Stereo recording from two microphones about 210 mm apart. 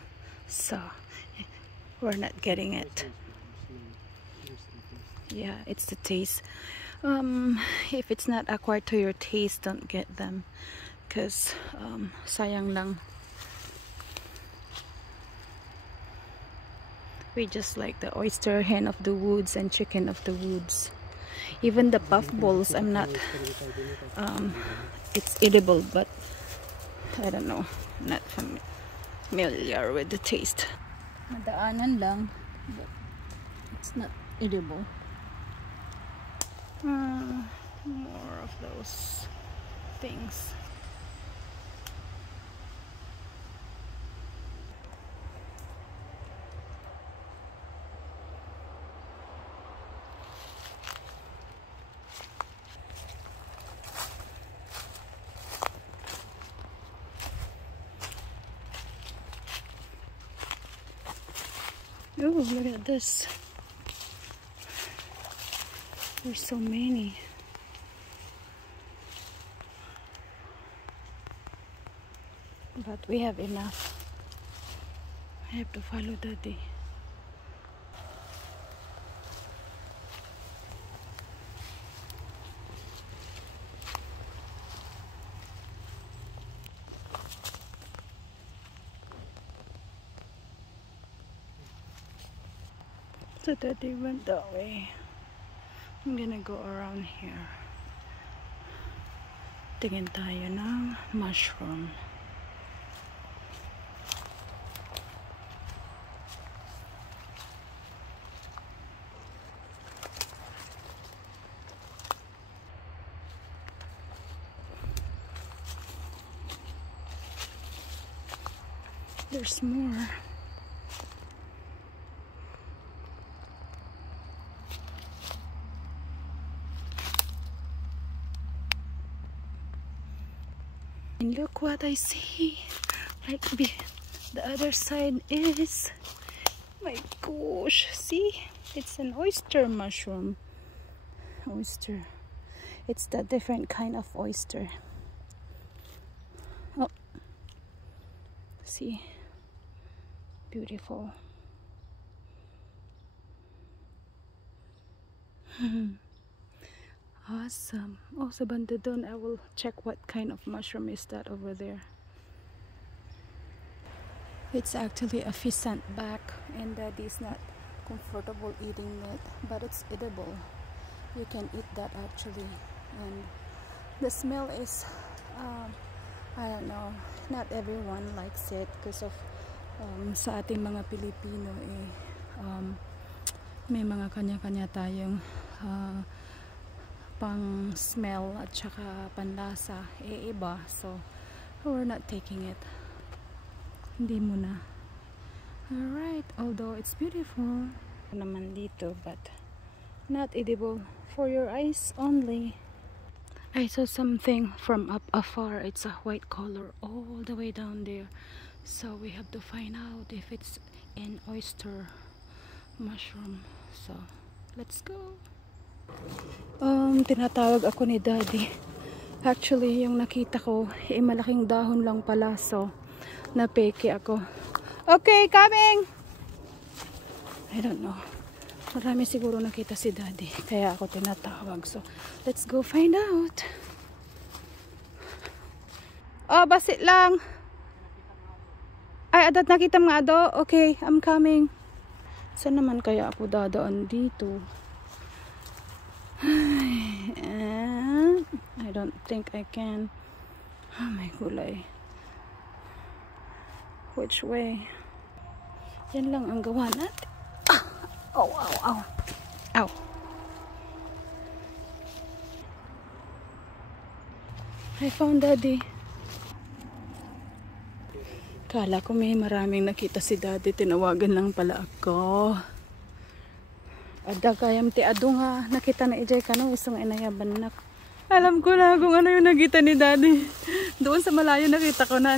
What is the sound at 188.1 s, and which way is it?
Speech, 5° left (ahead or behind).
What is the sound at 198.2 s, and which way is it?
Speech, 5° right (ahead or behind).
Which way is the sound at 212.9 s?
Centre (ahead or behind).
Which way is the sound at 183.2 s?
5° left (ahead or behind).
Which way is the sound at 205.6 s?
Centre (ahead or behind).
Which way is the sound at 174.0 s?
15° left (ahead or behind).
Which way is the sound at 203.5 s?
Centre (ahead or behind).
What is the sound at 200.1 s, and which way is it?
Speech, 5° right (ahead or behind).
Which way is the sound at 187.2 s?
5° left (ahead or behind).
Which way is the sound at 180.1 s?
5° left (ahead or behind).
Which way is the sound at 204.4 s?
30° left (ahead or behind).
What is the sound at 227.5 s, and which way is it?
Speech, centre (ahead or behind).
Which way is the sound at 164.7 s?
Centre (ahead or behind).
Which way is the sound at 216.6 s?
5° left (ahead or behind).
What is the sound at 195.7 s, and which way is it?
Speech, 5° left (ahead or behind).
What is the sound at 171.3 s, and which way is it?
Speech, 15° left (ahead or behind).